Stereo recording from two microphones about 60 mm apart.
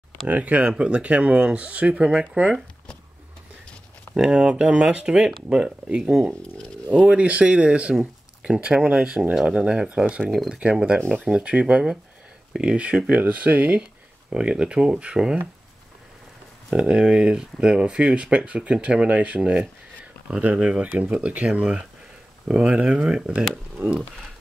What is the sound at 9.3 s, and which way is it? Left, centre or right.
Speech, centre.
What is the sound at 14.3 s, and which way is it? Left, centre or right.
Speech, centre.